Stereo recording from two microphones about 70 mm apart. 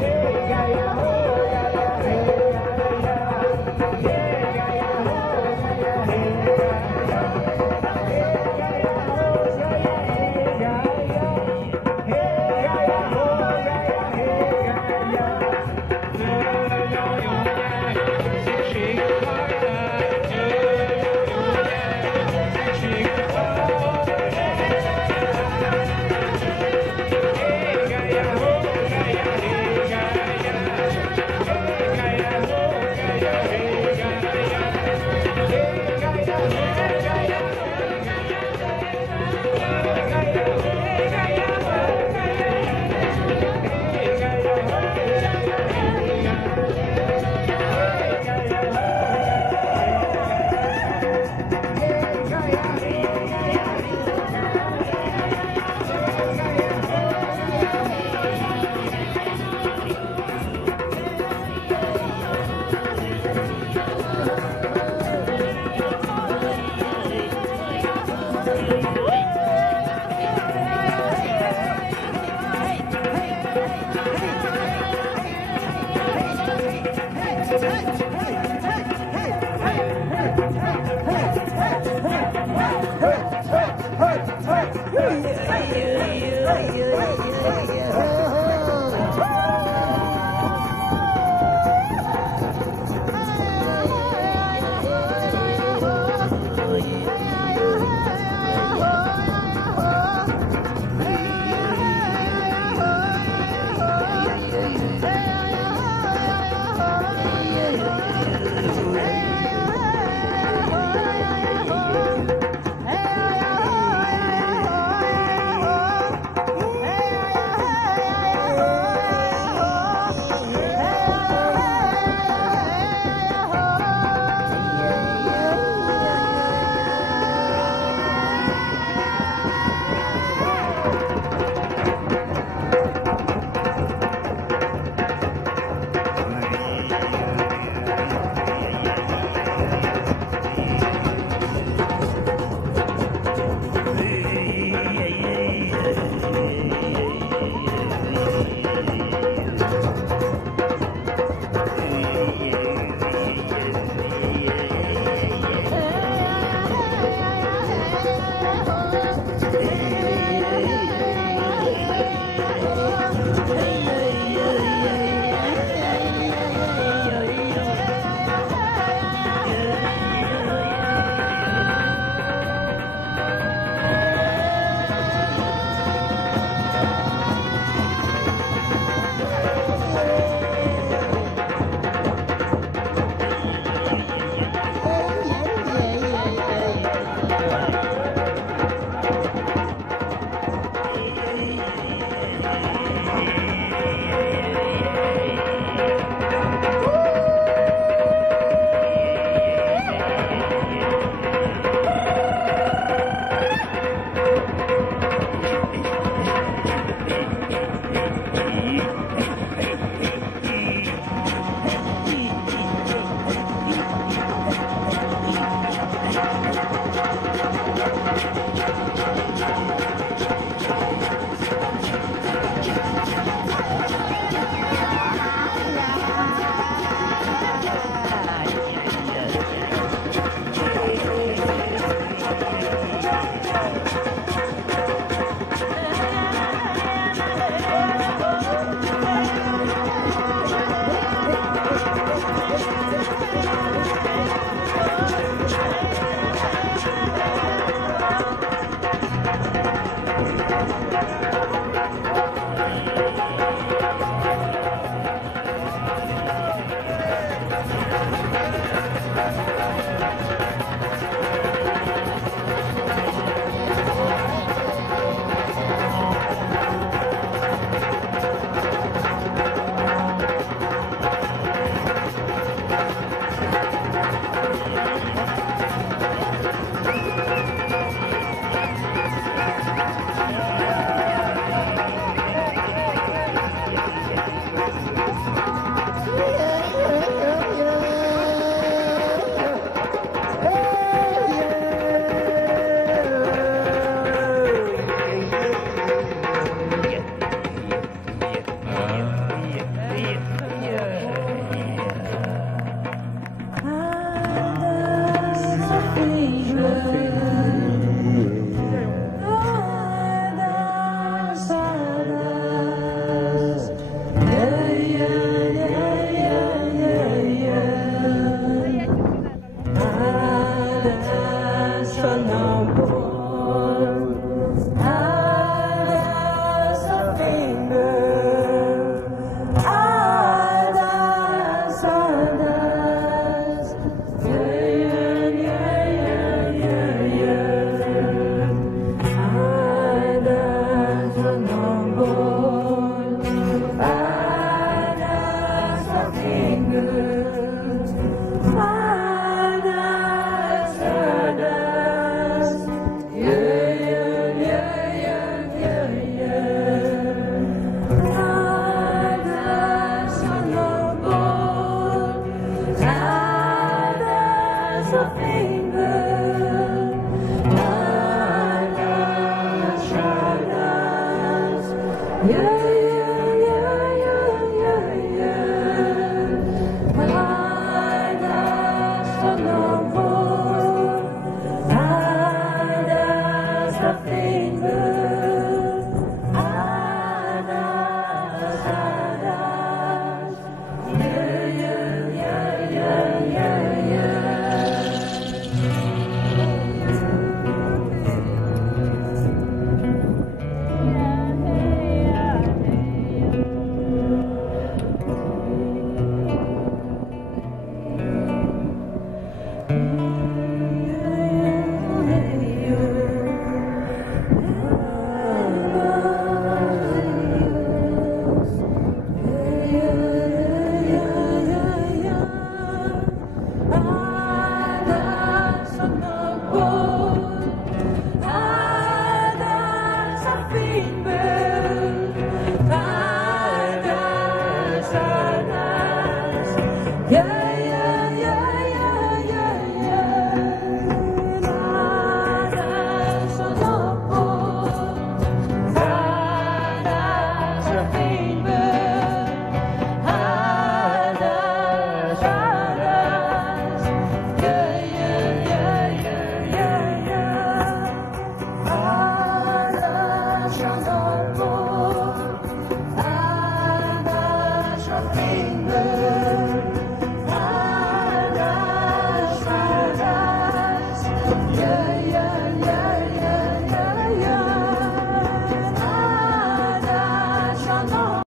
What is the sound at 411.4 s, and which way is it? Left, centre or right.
Music, centre.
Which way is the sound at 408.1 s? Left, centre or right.
Centre.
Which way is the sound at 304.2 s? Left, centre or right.
Right.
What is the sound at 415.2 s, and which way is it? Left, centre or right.
Music, right.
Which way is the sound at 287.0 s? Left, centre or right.
Right.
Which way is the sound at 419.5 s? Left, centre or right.
Right.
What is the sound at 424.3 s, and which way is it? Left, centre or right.
Music, right.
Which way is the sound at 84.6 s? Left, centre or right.
Right.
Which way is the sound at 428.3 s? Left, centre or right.
Right.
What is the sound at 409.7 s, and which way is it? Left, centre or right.
Music, centre.